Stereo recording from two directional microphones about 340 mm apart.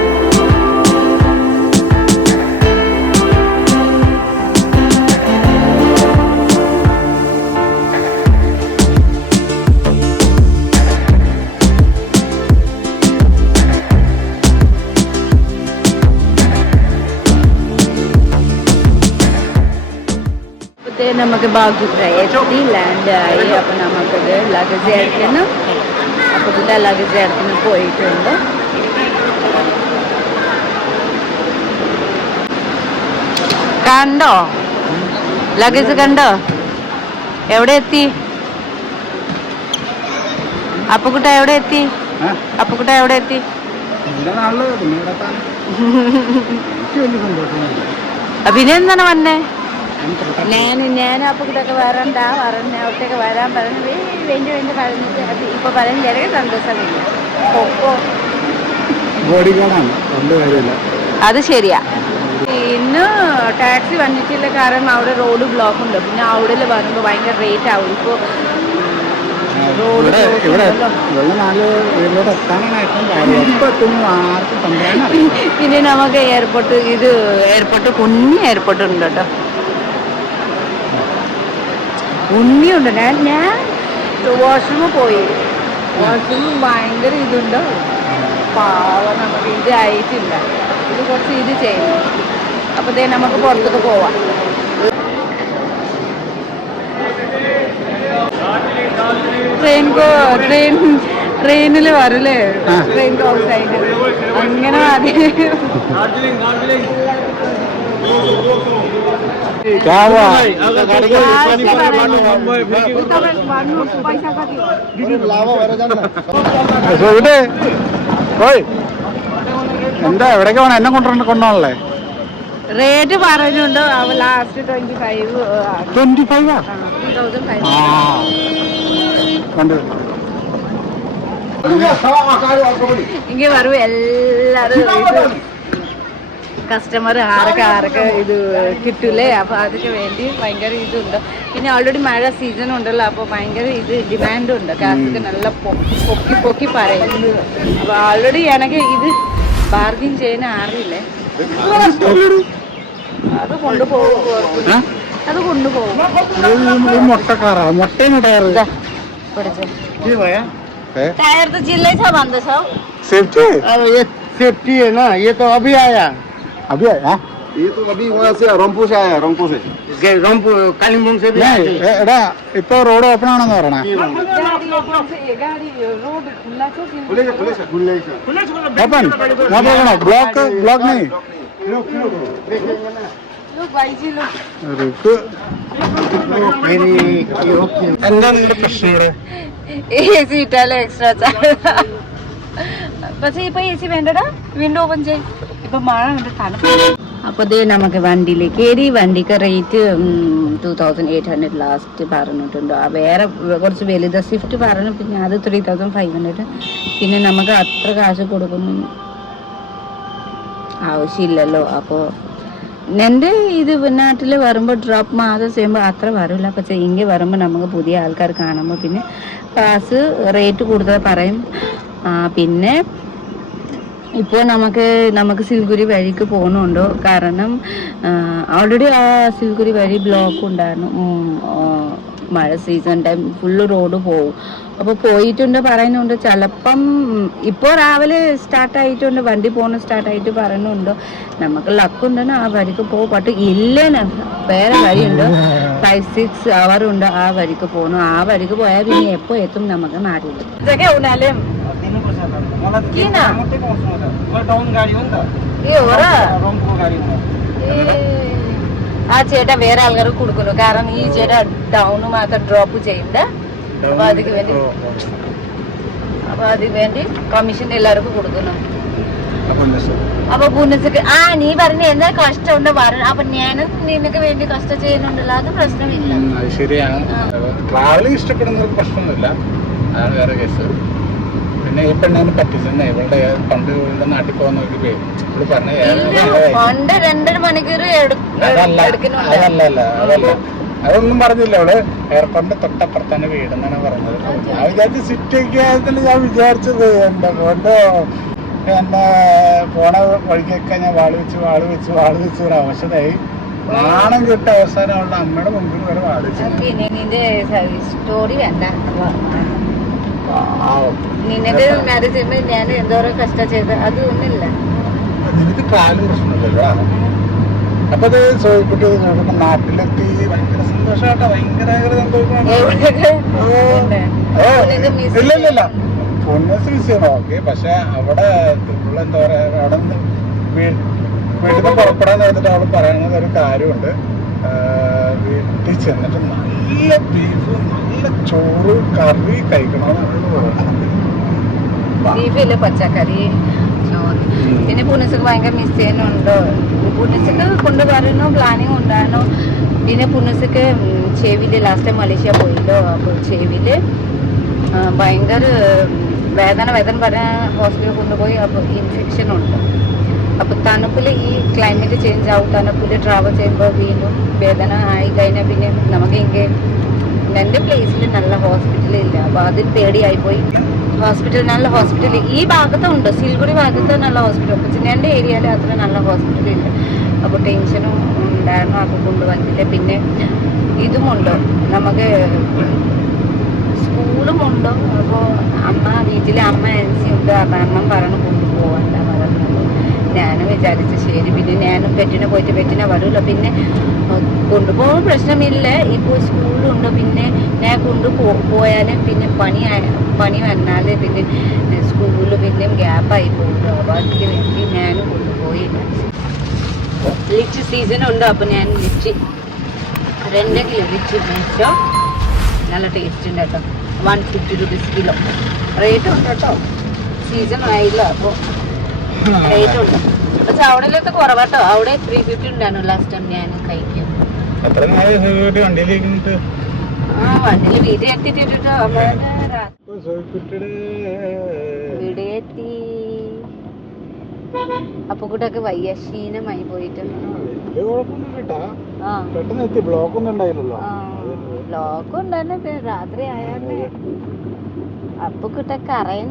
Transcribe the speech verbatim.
നമുക്ക് ബാഗുട്ടായി എത്തി ലാൻഡായി. അപ്പോൾ നമുക്കത് ലഗേജ് എടുക്കണം. അപ്പോൾ ഇതിൻ്റെ ലഗേജ് എടുത്തിന് പോയിട്ടുണ്ട്. കണ്ടോ ലഗേജ് കണ്ടോ? എവിടെ എത്തി? അപ്പുക്കുട്ട എവിടെ എത്തി? അപ്പുക്കുട്ട എവിടെ എത്തി? പിന്നെ എന്താണ് വന്നേ? ഞാൻ ഞാൻ അപ്പുക്കുട്ടൊക്കെ വരണ്ട പറഞ്ഞ അവിടത്തേക്ക് വരാൻ പറഞ്ഞു വേണ്ടി വേണ്ടി പറഞ്ഞിട്ട് അത് ഇപ്പൊ പറയുന്ന ചെറിയ സന്തോഷമില്ല. അത് ശരിയാ. ഇന്ന് ടാക്സി വന്നിട്ടില്ല, കാരണം അവിടെ റോഡ് ബ്ലോക്ക് ഉണ്ട്. പിന്നെ അവിടെ വരുമ്പോൾ ഭയങ്കര റേറ്റ് ആവും. ഇപ്പോൾ റോഡ് പിന്നെ നമുക്ക് എയർപോർട്ട് ഇത് എയർപോർട്ട് കുഞ്ഞി എയർപോർട്ട് ഉണ്ട് കേട്ടോ, ഉണ്ണിയുണ്ട്. ഞാൻ ഞാൻ വാഷ്റൂമിൽ പോയി, വാഷ്റൂമിൽ ഭയങ്കര ഇതുണ്ട്. പാവം നമുക്ക് ഇത് ആയിട്ടില്ല, ഇത് കുറച്ച് ഇത് ചെയ്യും. അപ്പോഴത്തേ നമുക്ക് പുറത്തേക്ക് പോവാം. ട്രെയിൻ ട്രെയിൻ ട്രെയിനിൽ വരല്ലേ, ട്രെയിൻ ക്രോസ് ആയിട്ട് അങ്ങനെ മതി. എന്താ എവിടേക്ക് പോണ? എന്നെ കൊണ്ടു കൊണ്ടോണല്ലേ? Rate പറഞ്ഞുണ്ട്. Last twenty five twenty five ഇങ്ങനെ വരും എല്ലാരും. കസ്റ്റമർ ആരൊക്കെ ആരൊക്കെ ഇത് കിട്ടൂലേ, അപ്പോൾ അതൊക്കെ വേണ്ടി ഭയങ്കര ഇതുണ്ട്. പിന്നെ ഓൾറെഡി മഴ സീസൺ ഉണ്ടല്ലോ, അപ്പോൾ ഭയങ്കര ഇത് ഡിമാൻഡും ഉണ്ട്. കാശൊക്കെ നല്ല പൊക്കി പൊക്കി പറയുന്നത്. അപ്പോൾ ഓൾറെഡി എനിക്ക് ഇത് ബാർഗിൻ ചെയ്യാൻ അറിയില്ലേ, അത് കൊണ്ടുപോകും അത് കൊണ്ടുപോകും टायर तो चिल्ले था बंद सब सेफ्टी। अरे ये सेफ्टी है ना, ये तो अभी आया अभी आया ये तो अभी वहाँ से रंगपुर से आया, रंगपुर से रंगपुर कालिम्पोंग से भी नहीं एड़ा इतना रोड अपना ना करना गाड़ी रोड खुला तो खुले से खुले से खुले से अपन ना बोलना ब्लॉक ब्लॉक नहीं लोग लोग देखेंगे ना लोग भाई जी लोग रुक मेरी ये ओके अंदर प्रश्न है एसी ഇട്ടാലേ എക്സ്ട്രാ ചാർജ്. പക്ഷേ ഇപ്പൊ എസി വേണ്ടടാ, വിൻഡോ ഓപ്പൺ ചെയ്യും. ഇപ്പൊ മഴ ഉണ്ട്, തണുപ്പ്. അപ്പൊ ദേ നമുക്ക് വണ്ടിയിലേക്ക് കയറി. വണ്ടിക്ക് rate two thousand eight hundred last പറഞ്ഞിട്ടുണ്ട്. വേറെ കുറച്ച് വലുത് സ്വിഫ്റ്റ് പറഞ്ഞു, പിന്നെ അത് ത്രീ തൗസൻഡ് ഫൈവ് ഹൺഡ്രഡ്. പിന്നെ നമുക്ക് അത്ര കാശ് കൊടുക്കുന്നു ആവശ്യമില്ലല്ലോ. അപ്പോൾ എൻ്റെ ഇത് നാട്ടിൽ വരുമ്പോൾ ഡ്രോപ്പ് മാസം ചെയ്യുമ്പോൾ അത്ര വരില്ല. പക്ഷേ ഇങ്ങനെ വരുമ്പോൾ നമുക്ക് പുതിയ ആൾക്കാർ കാണുമ്പോൾ പിന്നെ പാസ് റേറ്റ് കൂടുതൽ പറയും. പിന്നെ ഇപ്പോൾ നമുക്ക് നമുക്ക് സിൽഗുരി വഴിക്ക് പോകുന്നുണ്ടോ? കാരണം ഓൾറെഡി ആ സിൽഗുരി വഴി ബ്ലോക്ക് ഉണ്ടായിരുന്നു. മഴ സീസൺ ടൈം ഫുള്ള് റോഡ് പോകും. അപ്പോൾ പോയിട്ടുണ്ട് പറയുന്നുണ്ട്. ചിലപ്പം ഇപ്പോൾ രാവിലെ സ്റ്റാർട്ടായിട്ടുണ്ട്, വണ്ടി പോകുന്ന സ്റ്റാർട്ടായിട്ട് പറയുന്നുണ്ട്. നമുക്ക് ലക്കുണ്ടെന്ന് ആ വഴിക്ക് പോകും. പട്ട് ഇല്ലേന്ന് വേറെ വഴിയുണ്ട്, ഫൈവ് സിക്സ് അവർ ഉണ്ട് ആ വഴിക്ക് പോകണം. ആ വഴിക്ക് പോയാൽ പിന്നെ എപ്പോൾ എത്തും നമുക്ക് നാട്ടിൽ. ആ ചേട്ടാ വേറെ ആൾക്കാർക്ക് കൊടുക്കുന്നു. കാരണം ഈ ചേട്ടാ ഡൗണ് മാത്രം ഡ്രോപ്പ് ചെയ്യണ്ട. അപ്പൊ അതിന് വേണ്ടി അപ്പൊ അതിന് വേണ്ടി കമ്മീഷൻ എല്ലാവർക്കും കൊടുക്കുന്നു. അപ്പൊ പുനസ്ക്ക് ആ നീ പറഞ്ഞ എന്താ കഷ്ടമുണ്ട് പറഞ്ഞു. അപ്പൊ ഞാനും നിനക്ക് വേണ്ടി കഷ്ടം ചെയ്യുന്നുണ്ടല്ലോ, അത് പ്രശ്നമില്ല. ശരിയാണ്, ട്രാവലിംഗ് ഇഷ്ടപ്പെടുന്നവർക്ക് പ്രശ്നമൊന്നുമില്ല, അതാണ് വേറെ കേസ്. പിന്നെ ഈ പെണ്ണേനെ പറ്റിച്ചെന്നെ ഇവളുടെ പണ്ട് ഇവളുടെ നാട്ടിൽ പോകുന്ന ഒരു പേര് ഇവള് പറഞ്ഞ പണ്ട് രണ്ടര മണിക്കൂർ അതല്ല അതല്ല അതല്ല അതൊന്നും പറഞ്ഞില്ല. അവള് എയർപോർട്ടിന്റെ തൊട്ടപ്പുറത്താണ് വീടെന്നാണ് പറഞ്ഞത്. ഞാൻ വിചാരിച്ചു സിറ്റിക്കായതിൽ ഞാൻ വിചാരിച്ചത് എന്റെ ഫോട്ടോ എന്നെ പോണ വഴിക്കൊക്കെ ഞാൻ വാള് വെച്ച് വാള് വെച്ച് വാള് വെച്ച് ഒരു അവശതയായി. നാണം കിട്ട അവസാനം അവളുടെ അമ്മയുടെ മുമ്പിൽ വരെ വാള് വെച്ചു. നിനക്ക് മാരേജ് ചെയ്യുമ്പോ ഞാൻ എന്തോരം കഷ്ടം ചെയ്ത് അതൊന്നുമില്ല. നിനക്ക് കാലും പ്രശ്നമില്ലല്ലോ. അപ്പൊ അത് സോയിക്കുട്ടി നോക്കുമ്പോ നാട്ടിലെത്തി ഭയങ്കര സന്തോഷമായിട്ടാ, ഭയങ്കര ഇല്ല ഇല്ല ഇല്ല പൊന്നസ് മിസ് ചെയ്യണോ? ഓക്കെ, പക്ഷെ അവിടെ എന്താ പറയാ, അവിടെ നിന്ന് വീട്ടിൽ നിന്ന് പുറപ്പെടാൻ നേരത്തിട്ട് അവള് പറയുന്നത് ഒരു കാര്യമുണ്ട്. വീട്ടിൽ ചെന്നിട്ട് നല്ല ബീഫ് നല്ല ചോറ് കറി കഴിക്കണമെന്ന് പറയുന്നത്. ബീഫില്ല പച്ചക്കറി പിന്നെ പുനസ്ക്ക് ഭയങ്കര മിസ് ചെയ്യുന്നുണ്ടോ? പുനസ്ക്ക് കൊണ്ടുവരുന്നു പ്ലാനിങ് ഉണ്ടായിരുന്നു. പിന്നെ പുനസ്ക്ക് ചെവിയില് ലാസ്റ്റ് ടൈം മലേഷ്യ പോയില്ലോ, അപ്പോൾ ചെവിയില് ഭയങ്കര വേദന വേദന പറഞ്ഞ ഹോസ്പിറ്റലിൽ കൊണ്ടുപോയി. അപ്പോൾ ഇൻഫെക്ഷൻ ഉണ്ട്. അപ്പോൾ തണുപ്പിൽ ഈ ക്ലൈമറ്റ് ചേഞ്ച് ആവും. തണുപ്പിൽ ട്രാവൽ ചെയ്യുമ്പോൾ വീണ്ടും വേദന ആയി കഴിഞ്ഞാൽ പിന്നെ നമുക്ക് എങ്കിൽ എൻ്റെ പ്ലേസിൽ നല്ല ഹോസ്പിറ്റലില്ല. അപ്പോൾ അതിന് പേടിയായിപ്പോയി. ഹോസ്പിറ്റൽ നല്ല ഹോസ്പിറ്റൽ ഈ ഭാഗത്തുണ്ട്, സിൽഗുരി ഭാഗത്ത് നല്ല ഹോസ്പിറ്റൽ. പക്ഷെ എൻ്റെ ഏരിയയിൽ അത്ര നല്ല ഹോസ്പിറ്റലില്ല. അപ്പോൾ ടെൻഷനും ഉണ്ടായിരുന്നു. അപ്പോൾ കൊണ്ടുവന്നില്ല. പിന്നെ ഇതുമുണ്ട്, നമുക്ക് സ്കൂളുമുണ്ട്. അപ്പോൾ അമ്മ വീട്ടിലെ അമ്മ ആൻസിയുണ്ട്. അപ്പം അമ്മ പറഞ്ഞു കൊണ്ടുപോകണ്ട പറഞ്ഞത്. ഞാനും വിചാരിച്ചു ശരി. പിന്നെ ഞാനും പെറ്റിനെ പോയിട്ട് പെറ്റിനെ വരില്ല. പിന്നെ കൊണ്ടുപോകാൻ പ്രശ്നമില്ല. ഇപ്പോൾ സ്കൂളുണ്ട്. പിന്നെ ഞാൻ കൊണ്ടുപോ പോയാലും പിന്നെ പനി പനി വന്നാൽ പിന്നെ സ്കൂളിൽ പിന്നെയും ഗ്യാപ്പായി പോകും. അപ്പോൾ അതിന് വേണ്ടി ഞാനും കൊണ്ടുപോയില്ല. ലിച്ച് സീസൺ ഉണ്ട്. അപ്പോൾ ഞാൻ ലിച്ച് രണ്ട് കിലോ ലിച്ച് മേടിച്ചോ. നല്ല ടേസ്റ്റ് ഉണ്ട് കേട്ടോ. One fifty rupees kilo rate ഉണ്ട് കേട്ടോ. സീസൺ ആയില്ല, അപ്പോൾ റേറ്റ് ഉണ്ട്. പക്ഷെ അവിടെയൊക്കെ കുറവാട്ടോ. അവിടെ ത്രീ ഫിഫ്റ്റി ഉണ്ടായിരുന്നു ലാസ്റ്റ് ടൈം ഞാൻ കഴിക്കും. ആ വണ്ടിയിൽ വീട്ടിൽ എത്തിട്ടോ. ഇവിടെ എത്തി. അപ്പൊ കൂട്ടൊക്കെ വയ്യ, ക്ഷീണമായി പോയിട്ട്. ബ്ലോക്ക് ഉണ്ടായിരുന്നു. രാത്രി ആയാലേ അപ്പൊ കൂട്ടൊക്കെ അറിയാൻ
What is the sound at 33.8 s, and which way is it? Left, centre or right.
A woman's voice, centre.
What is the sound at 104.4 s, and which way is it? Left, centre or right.
A man's voice, centre.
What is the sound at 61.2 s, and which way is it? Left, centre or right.
A woman's voice, centre.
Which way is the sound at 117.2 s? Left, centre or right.
Centre.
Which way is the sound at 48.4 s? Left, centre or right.
Centre.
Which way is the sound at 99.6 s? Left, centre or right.
Centre.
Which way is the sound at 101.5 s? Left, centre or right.
Centre.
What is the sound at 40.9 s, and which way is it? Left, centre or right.
A woman's voice, centre.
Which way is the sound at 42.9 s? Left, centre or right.
Centre.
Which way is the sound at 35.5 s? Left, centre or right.
Centre.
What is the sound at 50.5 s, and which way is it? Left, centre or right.
Speech, centre.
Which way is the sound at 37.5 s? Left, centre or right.
Centre.